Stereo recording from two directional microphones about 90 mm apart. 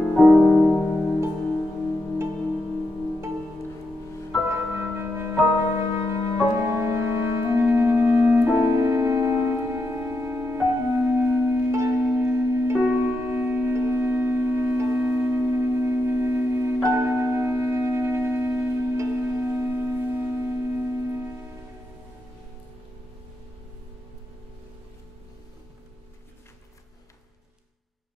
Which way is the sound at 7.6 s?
25° right (ahead or behind).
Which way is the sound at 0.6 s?
10° left (ahead or behind).